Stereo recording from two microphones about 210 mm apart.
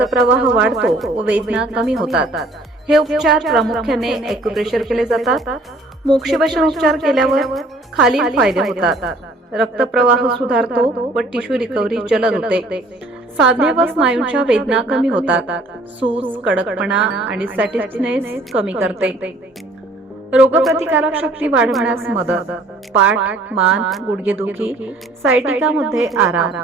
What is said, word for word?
रक्तप्रवाह वाढतो व वेदना कमी होतात। हे उपचार प्रामुख्याने ॲक्युप्रेशर केले जातात। मोक्षीभस्म उपचार केल्यावर खालील फायदे होतात। रक्तप्रवाह सुधारतो व टिश्यू रिकव्हरी जलद होते। साधने व स्नायूंच्या वेदना कमी होतात। सूज, कडकपणा आणि सॅटिस्फनेस कमी करते। रोगप्रतिकारक शक्ती वाढवण्यास मदत। पाठ, मान, गुडघेदुखी, सायटिका मध्ये आराम।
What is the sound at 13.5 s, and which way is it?
A woman's voice, 5° right (ahead or behind).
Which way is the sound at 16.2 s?
10° right (ahead or behind).